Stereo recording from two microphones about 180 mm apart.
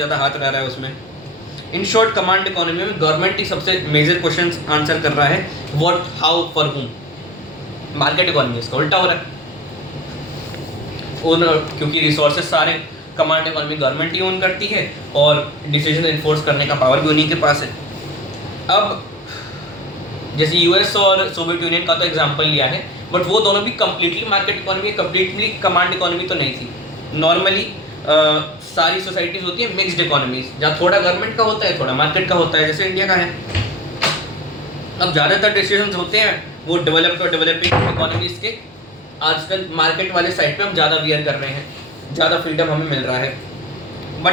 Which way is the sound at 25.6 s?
20° left (ahead or behind).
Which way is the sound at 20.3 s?
30° left (ahead or behind).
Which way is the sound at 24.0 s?
35° left (ahead or behind).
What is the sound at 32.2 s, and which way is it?
A man's voice, 25° left (ahead or behind).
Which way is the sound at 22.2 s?
25° left (ahead or behind).